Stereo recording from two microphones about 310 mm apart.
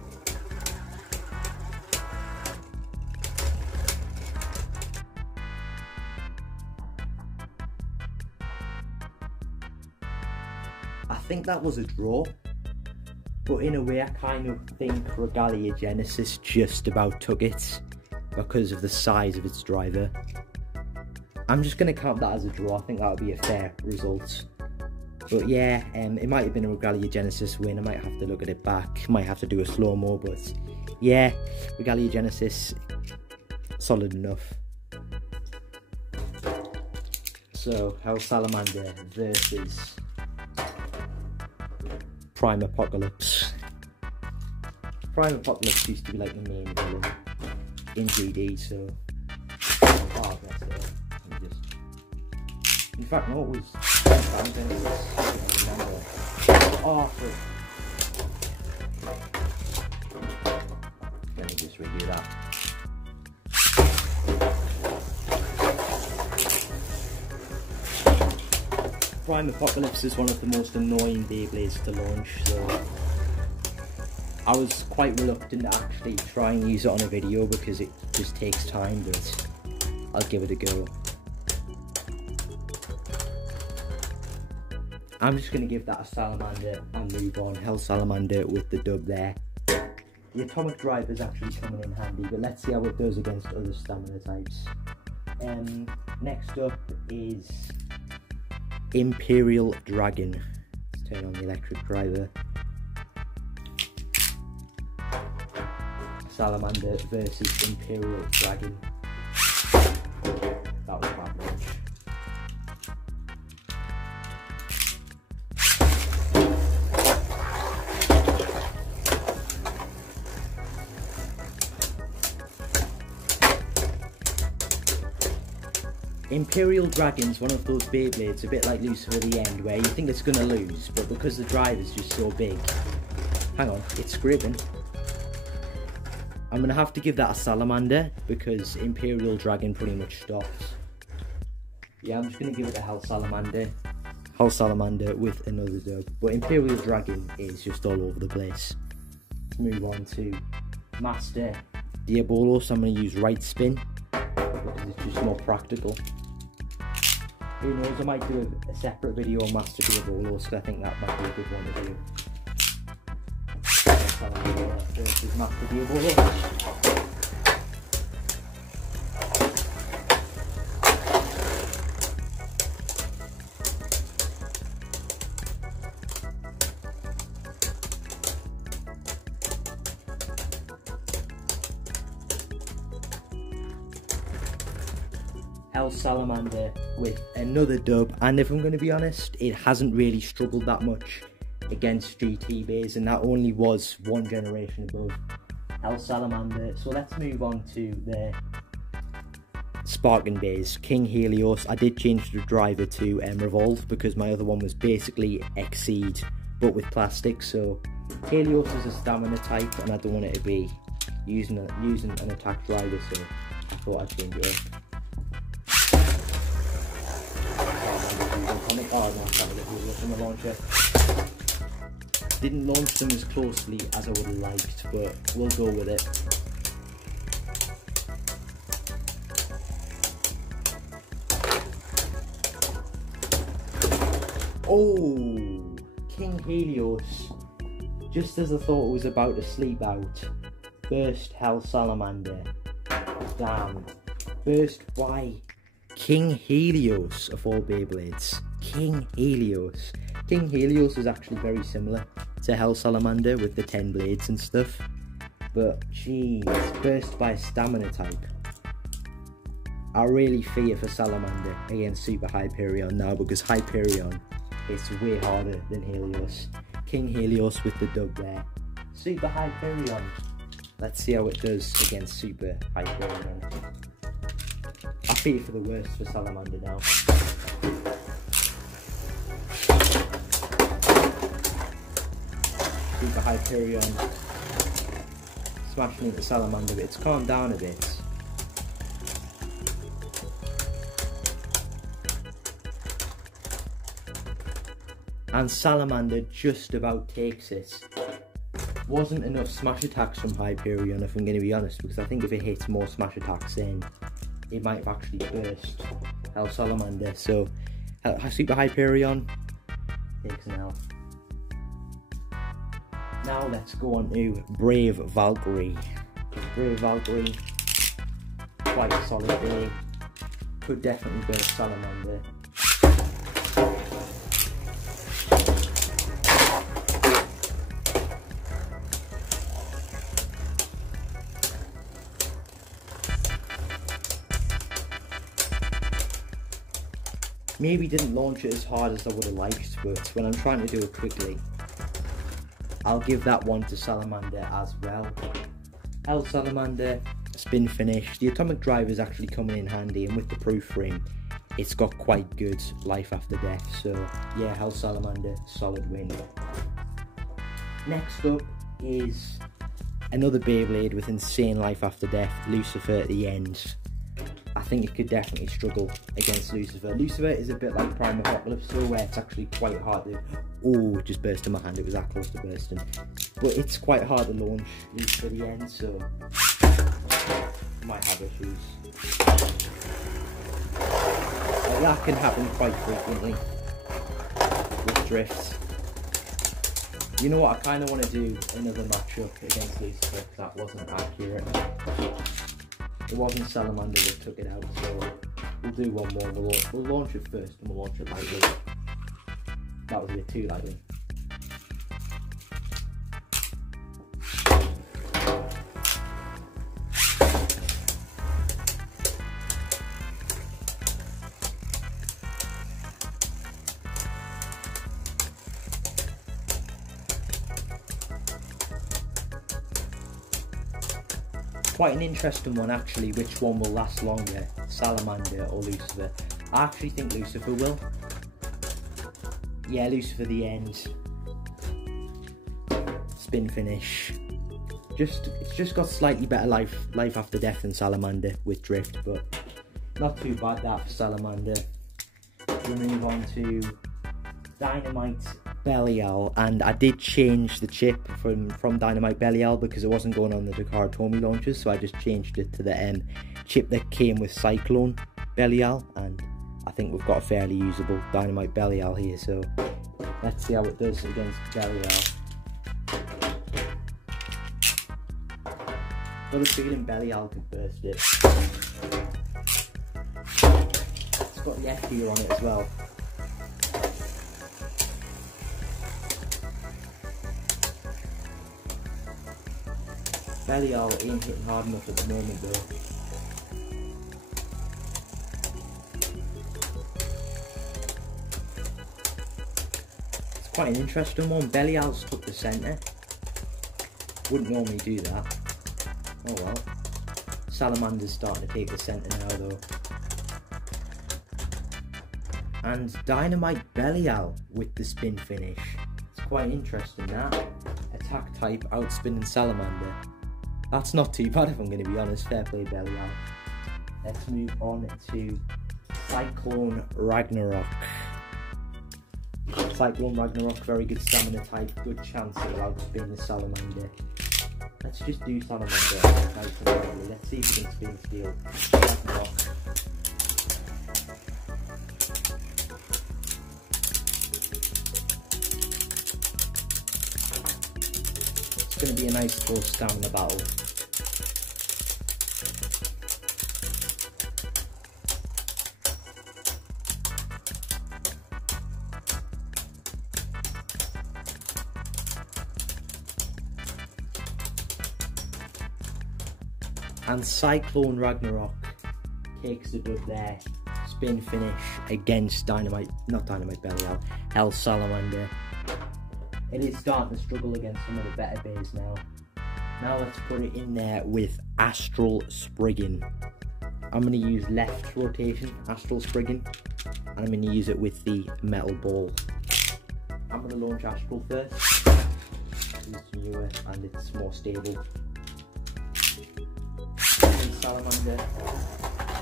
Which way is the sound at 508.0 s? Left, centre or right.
Right.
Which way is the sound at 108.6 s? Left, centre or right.
Centre.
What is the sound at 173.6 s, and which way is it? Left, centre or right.
Music, centre.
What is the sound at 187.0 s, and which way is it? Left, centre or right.
Speech, right.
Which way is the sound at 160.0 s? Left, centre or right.
Centre.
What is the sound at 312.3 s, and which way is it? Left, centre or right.
Music, centre.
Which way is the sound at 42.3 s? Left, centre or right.
Centre.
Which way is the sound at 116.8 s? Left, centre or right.
Centre.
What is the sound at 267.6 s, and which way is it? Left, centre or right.
Speech, centre.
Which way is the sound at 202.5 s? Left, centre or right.
Right.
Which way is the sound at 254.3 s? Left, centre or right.
Right.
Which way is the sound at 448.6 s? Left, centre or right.
Right.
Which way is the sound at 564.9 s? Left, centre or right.
Centre.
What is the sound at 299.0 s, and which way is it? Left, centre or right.
Speech, right.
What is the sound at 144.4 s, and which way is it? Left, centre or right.
Speech, right.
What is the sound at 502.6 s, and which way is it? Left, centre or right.
Speech, right.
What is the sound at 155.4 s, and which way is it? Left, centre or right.
Speech, right.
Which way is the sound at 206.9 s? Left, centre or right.
Right.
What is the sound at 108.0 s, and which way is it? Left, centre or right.
Speech, centre.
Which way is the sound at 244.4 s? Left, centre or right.
Right.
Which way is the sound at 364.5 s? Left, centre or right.
Right.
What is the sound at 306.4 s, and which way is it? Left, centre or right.
Speech, right.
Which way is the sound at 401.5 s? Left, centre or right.
Centre.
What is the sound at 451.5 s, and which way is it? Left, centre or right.
Speech, right.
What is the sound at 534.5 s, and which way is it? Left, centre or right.
Ratchet, centre.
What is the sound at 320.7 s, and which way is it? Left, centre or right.
Music, right.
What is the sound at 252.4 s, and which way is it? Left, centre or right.
Speech, right.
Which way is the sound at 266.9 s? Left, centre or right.
Right.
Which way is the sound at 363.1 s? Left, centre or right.
Right.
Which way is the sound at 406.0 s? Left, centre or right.
Centre.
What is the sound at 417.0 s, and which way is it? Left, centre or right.
Music, centre.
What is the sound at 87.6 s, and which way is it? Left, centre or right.
Speech, right.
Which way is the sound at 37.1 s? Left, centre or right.
Right.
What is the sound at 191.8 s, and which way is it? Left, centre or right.
Speech, right.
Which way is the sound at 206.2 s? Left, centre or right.
Centre.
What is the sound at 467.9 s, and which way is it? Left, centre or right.
Speech, centre.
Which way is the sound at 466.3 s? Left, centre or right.
Right.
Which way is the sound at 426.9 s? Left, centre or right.
Centre.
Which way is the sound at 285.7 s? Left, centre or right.
Right.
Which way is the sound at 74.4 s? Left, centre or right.
Right.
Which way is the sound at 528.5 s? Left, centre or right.
Centre.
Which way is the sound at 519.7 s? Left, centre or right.
Right.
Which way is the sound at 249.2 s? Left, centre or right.
Right.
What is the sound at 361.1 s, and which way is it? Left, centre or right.
Speech, right.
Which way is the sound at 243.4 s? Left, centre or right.
Centre.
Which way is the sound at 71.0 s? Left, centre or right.
Right.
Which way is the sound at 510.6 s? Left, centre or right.
Right.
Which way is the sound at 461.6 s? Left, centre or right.
Right.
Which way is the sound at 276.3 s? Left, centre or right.
Centre.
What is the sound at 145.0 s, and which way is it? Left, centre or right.
Speech, centre.